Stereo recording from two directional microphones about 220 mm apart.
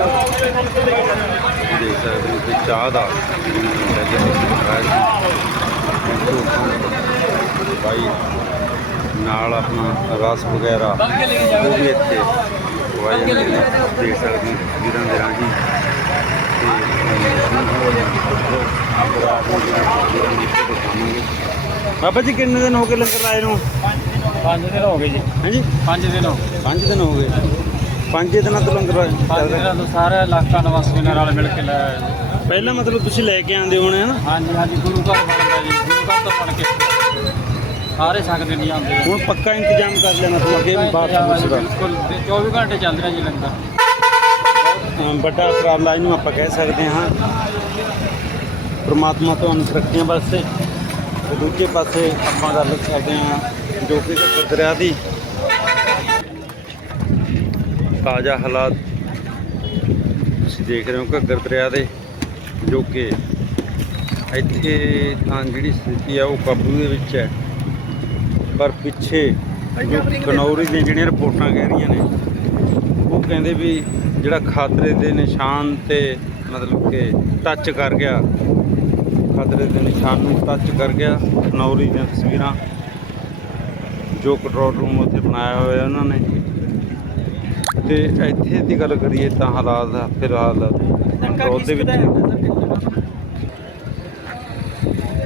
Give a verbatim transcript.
ਦੇਖ ਸਕਦੇ ਹੋ ਚਾਹ ਦਾ ਭਾਈ ਨਾਲ ਆਪਣਾ ਰਸ ਵਗੈਰਾ ਉਹ ਵੀ ਇੱਥੇ ਖਵਾਏ ਜਾਂਦੇ ਨੇ। ਦੇਖ ਸਕਦੇ ਹੋ ਤਸਵੀਰਾਂ ਦੇ ਰਾਹੀਂ ਬਾਬਾ ਜੀ ਕਿੰਨੇ ਦਿਨ ਹੋ ਗਏ ਲੰਗਰ ਲਾਏ ਨੂੰ? ਪੰਜ ਦਿਨ ਹੋ ਗਏ ਜੀ। ਹਾਂਜੀ ਪੰਜ ਦਿਨ ਹੋ ਗਏ। ਪੰਜ ਦਿਨ ਹੋ ਗਏ। ਪੰਜ ਦਿਨਾਂ ਤੋਂ ਲੰਗਰ ਪੰਜ ਦਿਨਾਂ ਤੋਂ ਸਾਰੇ ਇਲਾਕਾ ਨਿਵਾਸੀਆਂ ਨਾਲ ਮਿਲ ਕੇ ਲਾਇਆ। ਪਹਿਲਾਂ ਮਤਲਬ ਤੁਸੀਂ ਲੈ ਕੇ ਆਉਂਦੇ ਹੋਣੇ ਹੈ ਨਾ? ਹਾਂਜੀ ਹਾਂਜੀ ਗੁਰੂ ਘਰ ਬਣਦਾ ਜੀ, ਗੁਰੂ ਘਰ ਤੋਂ ਬਣ ਕੇ ਸਾਰੇ ਸੰਗਤ ਨਹੀਂ ਆਉਂਦੇ। ਹੁਣ ਪੱਕਾ ਇੰਤਜ਼ਾਮ ਕਰ ਲਿਆ ਮਤਲਬ ਅੱਗੇ ਬਾਅਦ ਬਿਲਕੁਲ ਚੌਵੀ ਘੰਟੇ ਚੱਲ ਰਿਹਾ ਜੀ ਲੰਗਰ। ਵੱਡਾ ਉਪਰਾਲਾ ਇਹਨੂੰ ਆਪਾਂ ਕਹਿ ਸਕਦੇ ਹਾਂ। ਪਰਮਾਤਮਾ ਤੁਹਾਨੂੰ ਤਰੱਕੀਆਂ ਵਾਸਤੇ ਤੇ ਦੂਜੇ ਪਾਸੇ ਆਪਾਂ ਗੱਲ ਕਰਦੇ ਹਾਂ ਜੋ ਕਿ ਦਰਿਆ ਦੀ ਤਾਜ਼ਾ ਹਾਲਾਤ ਤੁਸੀਂ ਦੇਖ ਰਹੇ ਹੋ ਘੱਗਰ ਦਰਿਆ ਦੇ, ਜੋ ਕਿ ਇੱਥੇ ਤਾਂ ਜਿਹੜੀ ਸਥਿਤੀ ਆ ਉਹ ਕਾਬੂ ਦੇ ਵਿੱਚ ਹੈ, ਪਰ ਪਿੱਛੇ ਖਨੌਰੀ ਦੀਆਂ ਜਿਹੜੀਆਂ ਰਿਪੋਰਟਾਂ ਕਹਿ ਰਹੀਆਂ ਨੇ ਉਹ ਕਹਿੰਦੇ ਵੀ ਜਿਹੜਾ ਖਤਰੇ ਦੇ ਨਿਸ਼ਾਨ 'ਤੇ ਮਤਲਬ ਕਿ ਟੱਚ ਕਰ ਗਿਆ, ਖਤਰੇ ਦੇ ਨਿਸ਼ਾਨ ਨੂੰ ਟੱਚ ਕਰ ਗਿਆ। ਖਨੌਰੀ ਦੀਆਂ ਤਸਵੀਰਾਂ ਜੋ ਕੰਟਰੋਲ ਰੂਮ ਉੱਥੇ ਬਣਾਇਆ ਹੋਇਆ ਉਹਨਾਂ ਨੇ, ਤੇ ਇੱਥੇ ਦੀ ਗੱਲ ਕਰੀਏ ਤਾਂ ਹਾਲਾਤ ਫਿਲਹਾਲ ਕੰਟਰੋਲ ਦੇ ਵਿੱਚ।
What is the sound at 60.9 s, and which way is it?
Speech, centre (ahead or behind).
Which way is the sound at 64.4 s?
55° left (ahead or behind).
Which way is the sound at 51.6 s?
20° left (ahead or behind).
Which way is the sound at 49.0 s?
20° left (ahead or behind).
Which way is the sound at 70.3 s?
10° left (ahead or behind).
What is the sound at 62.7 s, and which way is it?
Speech, 50° left (ahead or behind).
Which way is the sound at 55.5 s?
50° right (ahead or behind).